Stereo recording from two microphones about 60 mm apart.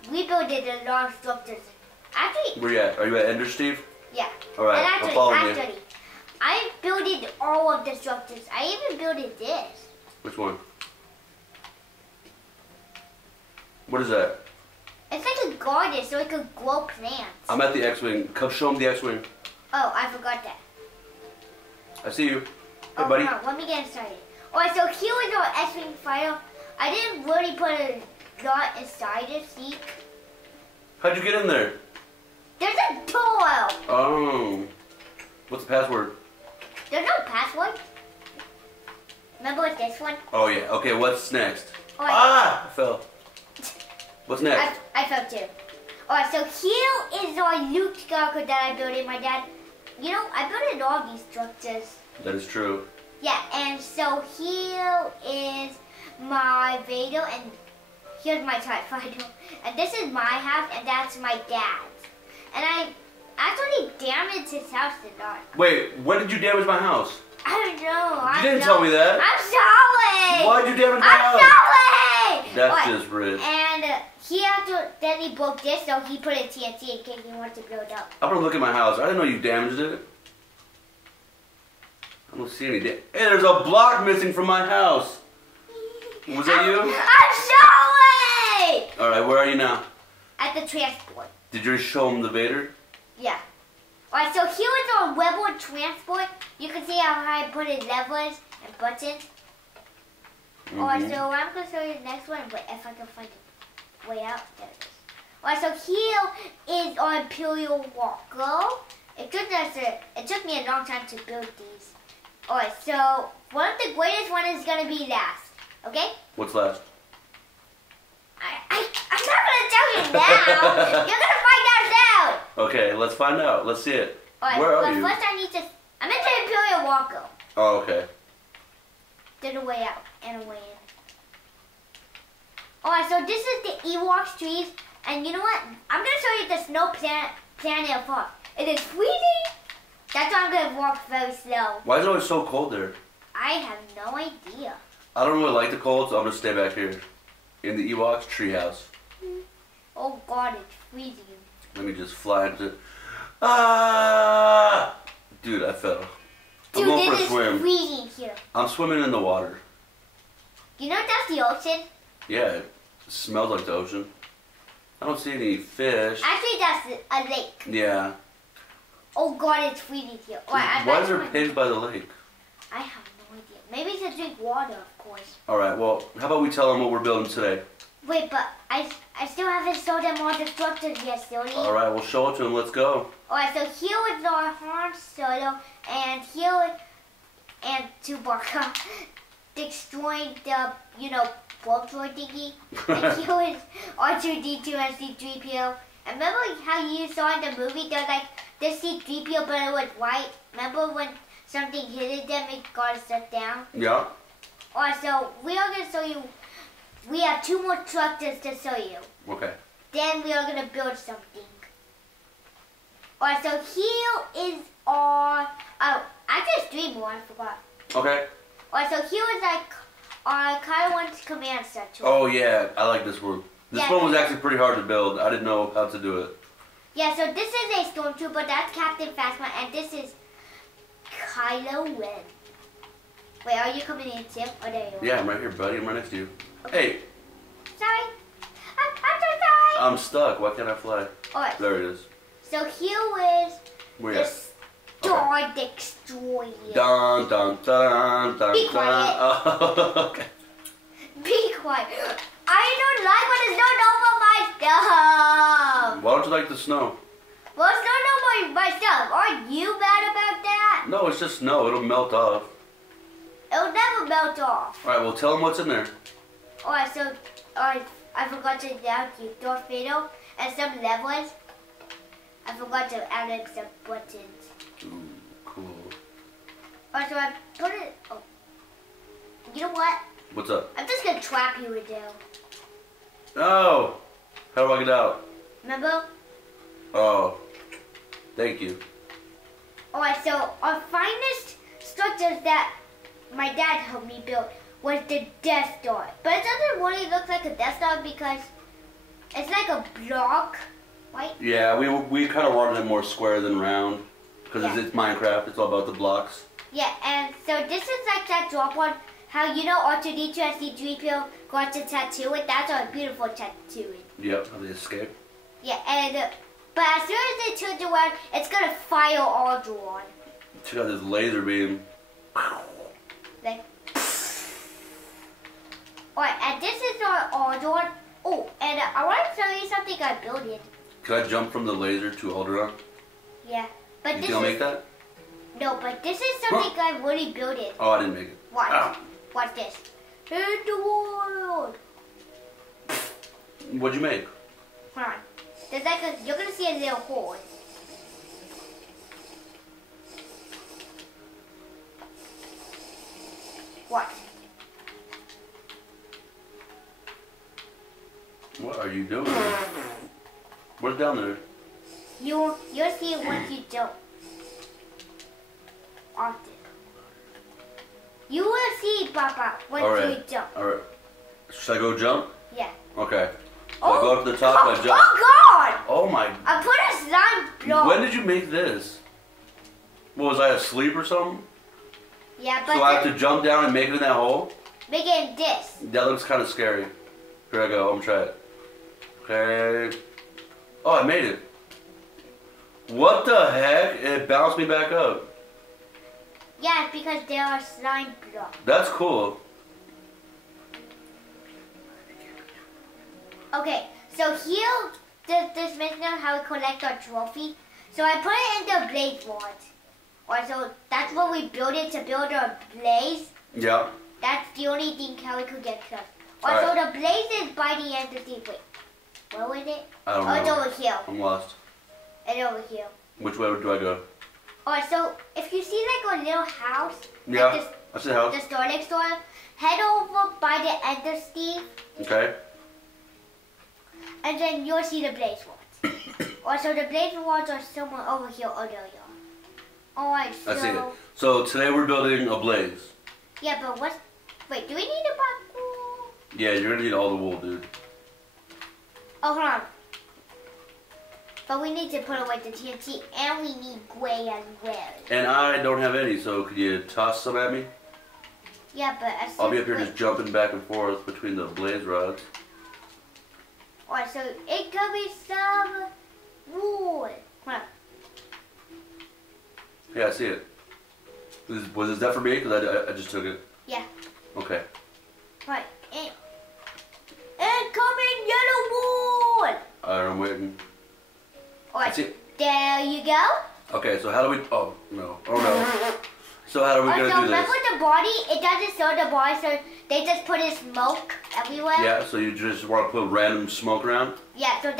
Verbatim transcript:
we go to the non-structures. Actually, where you at? Are you at Ender, Steve? Yeah. All right, and actually, I'm following actually, you. I built all of the structures. I even built this. Which one? What is that? It's like a garden, so it could grow plants. I'm at the X-Wing. Come show them the X-Wing. Oh, I forgot that. I see you. Hey, oh, buddy. Come on, let me get started. Alright, so here is our X-Wing fighter. I didn't really put a lot inside it, see? How'd you get in there? There's a door! Oh. What's the password? There's no password. Remember this one? Oh yeah. Okay, what's next? Right. Ah! I fell. What's next? I, I fell too. Alright, so here is our Luke Skywalker that I built in, my dad. You know, I built in all these structures. That is true. Yeah, and so here is my Vader, and here's my TIE Fighter. And this is my house, and that's my dad's. And I actually damaged his house a lot. Wait, when did you damage my house? I don't know. You I'm didn't sorry. tell me that. I'm sorry. Why did you damage my I'm house? I'm sorry. That's right. Just rich. And uh, he after then he broke this, so he put a T N T in case he wanted to blow it up. I'm gonna look at my house. I didn't know you damaged it. I don't see any damage. Hey, there's a block missing from my house. Was that I'm, you? I'm sorry. All right, where are you now? At the transport. Did you show him the Vader? Yeah. Alright, so here is our Rebel transport. You can see how I put in levers and buttons. Mm-hmm. Alright, so I'm going to show you the next one, but if I can find it way out, there it is. Alright, so here is our Imperial Walker. It took, us a, it took me a long time to build these. Alright, so one of the greatest one is going to be last. Okay? What's last? I, I, I'm not going to tell you now. You're going to find out now. Okay, let's find out. Let's see it. Right, where are you? First I need to... I'm in the Imperial Walker. Oh, okay. There's a way out and a way in. Alright, so this is the Ewoks trees. And you know what? I'm going to show you the snow planet, planet of Hoth. It is freezing. That's why I'm going to walk very slow. Why is it always so cold there? I have no idea. I don't really like the cold, so I'm going to stay back here. In the Ewoks treehouse. Oh God, it's freezing. Let me just fly into. Ah, dude, I fell. Dude, I'm going for a swim. It's freezing here. I'm swimming in the water. You know that's the ocean? Yeah, it smells like the ocean. I don't see any fish. Actually, that's a lake. Yeah. Oh God, it's freezing here. Dude, right, why is there pigs by the lake? I have no idea. Maybe it's to drink water, of course. Alright, well, how about we tell them what we're building today? Wait, but I, I still haven't showed them all the structures yet, Sony. Alright, we'll show it to them. Let's go. Alright, so here is our Han Solo, and here and Chewbacca destroying the, you know, warp droid thingy. And here is R two D two and C three P O. And remember how you saw in the movie, there's like this C three P O, but it was white? Remember when something hit them, it got shut down? Yeah. Alright, so we are going to show you, we have two more structures to show you. Okay. Then we are going to build something. Alright, so here is our, oh, actually there's three more, I forgot. Okay. Alright, so here is like our Kylo Ren's command center. Oh yeah, I like this one. This yeah, one was actually pretty hard to build. I didn't know how to do it. Yeah, so this is a stormtrooper, that's Captain Phasma, and this is Kylo Ren. Wait, are you coming in, Tim? Oh, there you are. Yeah, I'm right here, buddy. I'm right next to you. Okay. Hey. Sorry. I'm, I'm so sorry. I'm stuck. Why can't I fly? Alright. There it is. So here is Where the Star okay. Destroyer. Dun, dun, dun, dun, Be quiet. Dun. Oh, okay. Be quiet. I don't like when the snow over my stuff. Why don't you like the snow? Well, it's not over my stuff. Are you mad about that? No, it's just snow. It'll melt off. It'll never melt off. Alright, well tell them what's in there. Alright, so alright, I forgot to add the torpedo and some levels. I forgot to add in some buttons. Ooh, cool. Alright, so I put it. Oh. You know what? What's up? I'm just gonna trap you with Dale. Oh! How do I get out? Remember? Oh. Thank you. Alright, so our finest structures that my dad helped me build was the Death Star. But it doesn't really look like a Death Star because it's like a block, right? Yeah, we we kind of wanted it more square than round because yeah. it's, it's Minecraft. It's all about the blocks. Yeah, and so this is like that drop one. How you know R two D two and C three P O got to tattoo it? That's our beautiful tattooing. Yep, how they escape. Yeah, and uh, but as soon as it turns around, it's gonna fire Alderaan. Check out this laser beam. Like, alright, and this is our Alderaan. Oh, and uh, I want to show you something I built in. Can I jump from the laser to Alderaan? Yeah, but you this think I'll make that? No, but this is something huh? I really built in. Oh, I didn't make it. Watch. Ah. Watch this. In the world. What'd you make? Hold on. There's like a, you're gonna see a little hole. What? What are you doing? What's down there? You you'll see it once you jump. Off it. You will see, Papa, once right. you jump. Alright. Should I go jump? Yeah. Okay. So oh, I go up to the top oh, and I jump. Oh God! Oh my. I put a slime block. When did you make this? What, was I asleep or something? Yeah, but. So I have to jump down and make it in that hole? Make it in this. That looks kind of scary. Here I go. I'm gonna try it. Okay. Oh, I made it. What the heck? It bounced me back up. Yeah, because there are slime blocks. That's cool. Okay, so here, this, this makes now how we collect our trophy. So I put it in the blaze vault. Or so that's what we built it to build our blaze. Yeah. That's the only thing how we could get close. Or so right. the blaze is by the end of the wait. Where was it? I don't oh, know. Oh, it's over here. I'm lost. It's over here. Which way do I go? Alright, so if you see like a little house, yeah, like this, I see the house. The store next door, head over by the Ender Steve. Okay. And then you'll see the blaze wards. Also, the blaze wards are somewhere over here under you. Alright, so. I see it. So today we're building a blaze. Yeah, but what's. Wait, do we need a black wool? Yeah, you're gonna need all the wool, dude. Oh, hold on. But we need to put away the T N T, and we need gray as well. And I don't have any, so could you toss some at me? Yeah, but I I'll be up here just jumping back and forth between the blaze rods. Alright, so it could be some wood. Hold on. Yeah, I see it. Was, was that for me? Because I, I just took it. Yeah. Okay. Right. And, and coming yellow wood. Alright, I'm waiting. Alright, I see it. There you go. Okay, so how do we? Oh no! Oh no! So how are we gonna so do this? So remember the body? It doesn't show the body, so they just put in smoke everywhere. Yeah. So you just want to put random smoke around? Yeah. So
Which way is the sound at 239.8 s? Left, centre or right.
Left.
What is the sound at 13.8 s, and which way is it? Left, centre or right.
Speech, centre.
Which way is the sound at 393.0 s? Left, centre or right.
Centre.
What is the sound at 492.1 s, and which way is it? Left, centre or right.
A woman's voice, left.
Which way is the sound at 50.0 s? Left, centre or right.
Centre.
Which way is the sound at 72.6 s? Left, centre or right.
Centre.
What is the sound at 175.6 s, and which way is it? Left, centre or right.
A child's voice, centre.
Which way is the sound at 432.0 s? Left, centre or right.
Left.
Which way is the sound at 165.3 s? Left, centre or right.
Centre.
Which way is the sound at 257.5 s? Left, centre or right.
Centre.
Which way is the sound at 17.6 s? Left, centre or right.
Centre.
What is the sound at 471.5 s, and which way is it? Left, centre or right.
A woman's voice, left.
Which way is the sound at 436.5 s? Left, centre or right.
Centre.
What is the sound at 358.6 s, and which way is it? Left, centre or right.
Speech, centre.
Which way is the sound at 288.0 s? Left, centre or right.
Left.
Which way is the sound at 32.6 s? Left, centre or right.
Centre.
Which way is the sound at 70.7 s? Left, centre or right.
Centre.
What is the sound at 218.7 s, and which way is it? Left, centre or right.
A child's voice, centre.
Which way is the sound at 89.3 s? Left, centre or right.
Centre.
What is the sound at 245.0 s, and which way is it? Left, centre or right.
A woman's voice, centre.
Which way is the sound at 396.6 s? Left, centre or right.
Centre.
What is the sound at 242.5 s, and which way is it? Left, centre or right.
Speech, centre.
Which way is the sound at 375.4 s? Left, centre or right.
Centre.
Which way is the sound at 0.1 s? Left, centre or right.
Centre.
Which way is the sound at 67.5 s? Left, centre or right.
Centre.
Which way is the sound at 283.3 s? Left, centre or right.
Left.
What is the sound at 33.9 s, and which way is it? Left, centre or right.
A woman's voice, centre.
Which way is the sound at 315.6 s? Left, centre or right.
Centre.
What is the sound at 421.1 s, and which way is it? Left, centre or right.
A woman's voice, centre.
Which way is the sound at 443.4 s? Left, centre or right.
Centre.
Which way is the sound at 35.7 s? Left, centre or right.
Centre.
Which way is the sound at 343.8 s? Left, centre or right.
Centre.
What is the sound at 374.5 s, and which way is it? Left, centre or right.
Speech, centre.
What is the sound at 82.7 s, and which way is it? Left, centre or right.
Child singing, centre.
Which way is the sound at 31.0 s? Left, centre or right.
Centre.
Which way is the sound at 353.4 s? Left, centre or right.
Centre.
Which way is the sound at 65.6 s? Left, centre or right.
Left.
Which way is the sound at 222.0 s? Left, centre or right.
Left.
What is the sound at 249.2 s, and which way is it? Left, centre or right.
Speech, left.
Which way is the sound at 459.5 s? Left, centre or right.
Left.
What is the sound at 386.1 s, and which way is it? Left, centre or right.
Speech, centre.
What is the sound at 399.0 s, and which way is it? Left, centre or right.
Speech, left.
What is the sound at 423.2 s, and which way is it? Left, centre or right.
Speech, centre.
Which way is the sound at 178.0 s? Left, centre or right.
Centre.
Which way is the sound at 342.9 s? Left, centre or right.
Centre.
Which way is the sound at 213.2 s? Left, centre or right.
Centre.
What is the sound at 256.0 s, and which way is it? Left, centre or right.
Speech, left.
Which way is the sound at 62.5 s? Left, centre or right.
Centre.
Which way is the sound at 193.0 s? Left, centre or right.
Centre.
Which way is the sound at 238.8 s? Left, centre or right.
Centre.